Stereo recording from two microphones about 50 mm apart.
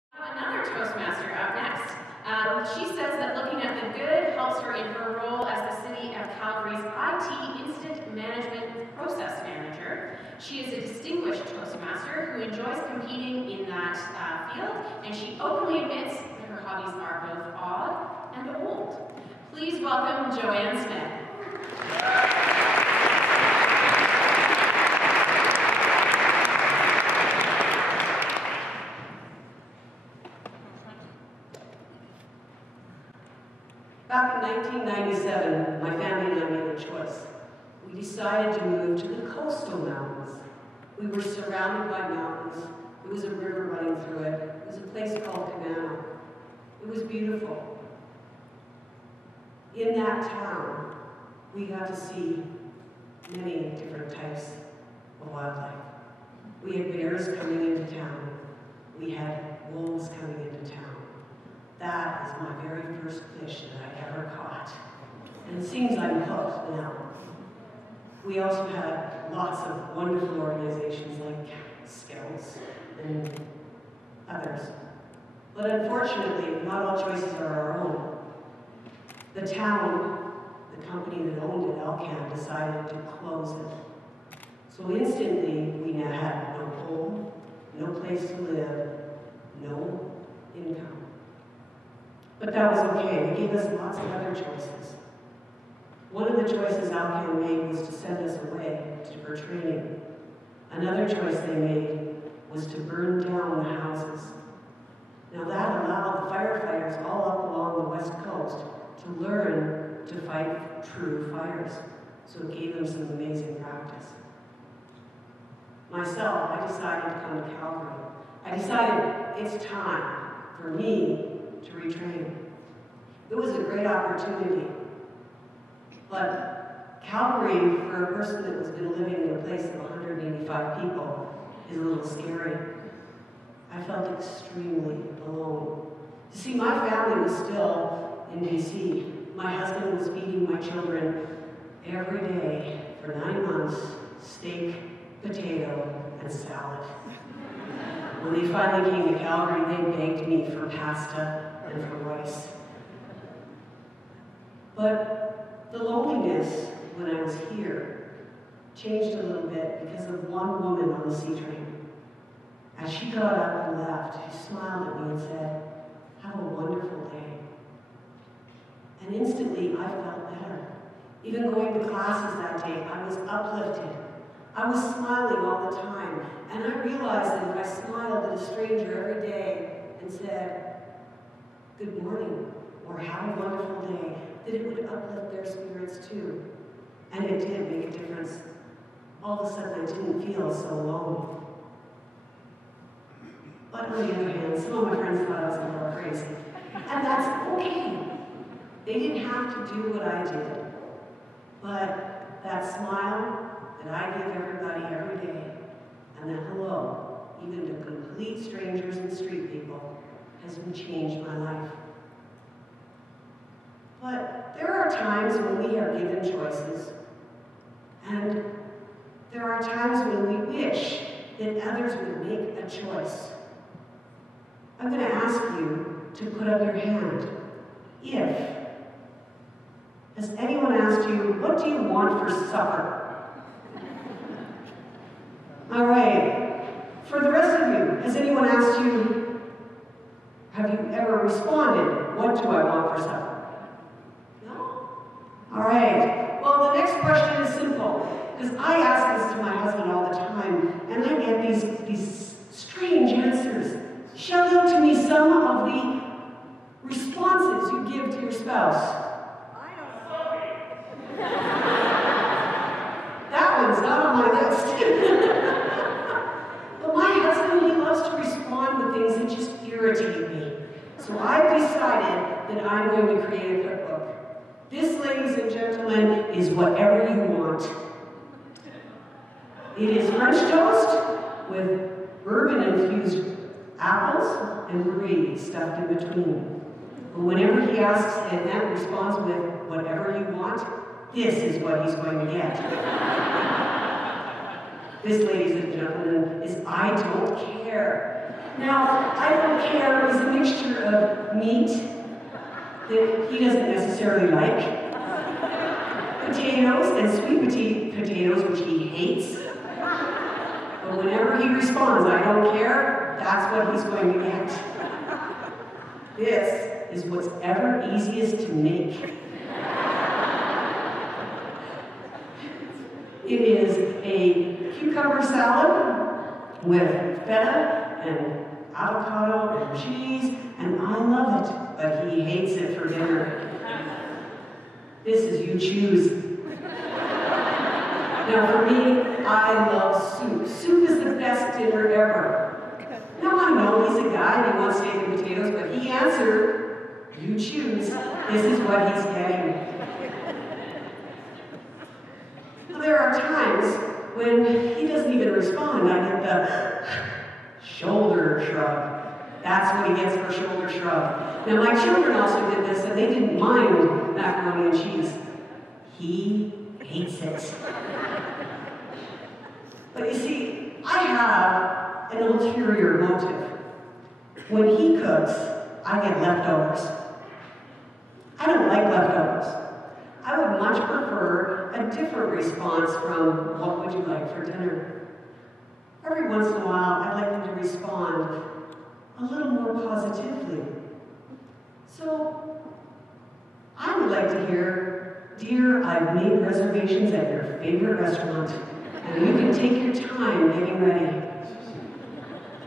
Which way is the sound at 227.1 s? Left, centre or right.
Centre.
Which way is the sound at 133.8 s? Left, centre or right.
Centre.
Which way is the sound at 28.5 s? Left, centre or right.
Centre.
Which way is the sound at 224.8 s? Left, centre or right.
Centre.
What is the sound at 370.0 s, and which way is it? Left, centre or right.
A woman's voice, centre.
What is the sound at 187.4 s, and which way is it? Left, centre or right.
A man's voice, centre.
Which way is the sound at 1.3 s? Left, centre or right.
Centre.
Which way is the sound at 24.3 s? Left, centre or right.
Centre.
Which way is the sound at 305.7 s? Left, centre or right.
Centre.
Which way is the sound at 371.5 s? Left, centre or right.
Centre.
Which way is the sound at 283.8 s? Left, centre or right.
Centre.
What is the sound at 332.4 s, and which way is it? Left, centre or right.
A woman's voice, centre.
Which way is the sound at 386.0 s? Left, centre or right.
Centre.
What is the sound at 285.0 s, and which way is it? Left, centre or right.
A woman's voice, centre.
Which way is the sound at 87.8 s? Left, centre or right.
Centre.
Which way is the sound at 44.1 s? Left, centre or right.
Centre.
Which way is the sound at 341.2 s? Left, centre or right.
Centre.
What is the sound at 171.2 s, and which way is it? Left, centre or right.
A man's voice, centre.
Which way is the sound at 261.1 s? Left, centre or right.
Left.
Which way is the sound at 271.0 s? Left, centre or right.
Centre.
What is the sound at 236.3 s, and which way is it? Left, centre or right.
Music, centre.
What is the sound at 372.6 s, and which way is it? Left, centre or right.
A woman's voice, centre.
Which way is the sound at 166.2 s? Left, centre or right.
Centre.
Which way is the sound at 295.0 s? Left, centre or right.
Centre.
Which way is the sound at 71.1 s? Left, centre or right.
Centre.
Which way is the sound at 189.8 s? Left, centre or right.
Centre.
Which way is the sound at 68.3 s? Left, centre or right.
Centre.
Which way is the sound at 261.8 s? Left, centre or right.
Centre.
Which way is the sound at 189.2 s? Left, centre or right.
Centre.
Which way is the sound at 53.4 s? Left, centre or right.
Centre.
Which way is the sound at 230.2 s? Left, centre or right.
Centre.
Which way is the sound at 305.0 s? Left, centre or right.
Left.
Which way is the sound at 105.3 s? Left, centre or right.
Centre.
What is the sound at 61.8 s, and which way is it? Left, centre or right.
A man's voice, centre.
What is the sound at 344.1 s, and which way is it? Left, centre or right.
A woman's voice, centre.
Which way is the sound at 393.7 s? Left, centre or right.
Centre.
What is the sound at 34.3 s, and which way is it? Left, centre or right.
A man's voice, centre.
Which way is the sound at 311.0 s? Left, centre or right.
Centre.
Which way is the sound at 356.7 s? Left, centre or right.
Centre.